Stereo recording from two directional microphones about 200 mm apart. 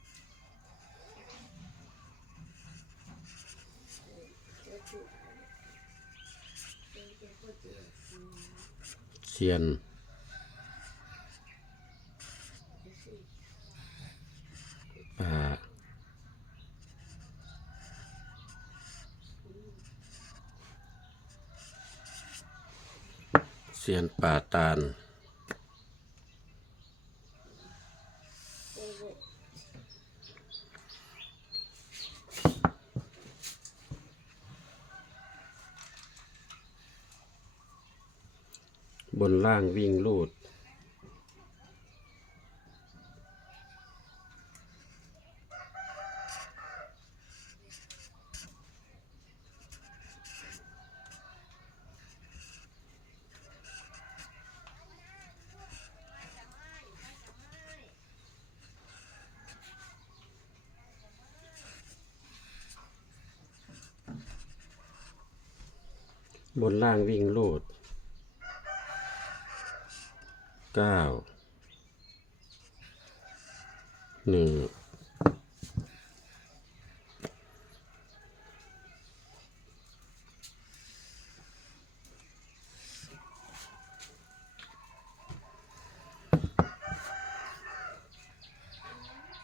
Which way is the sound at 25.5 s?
10° right (ahead or behind).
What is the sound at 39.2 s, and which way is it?
Speech, 40° left (ahead or behind).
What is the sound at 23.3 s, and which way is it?
Speech, centre (ahead or behind).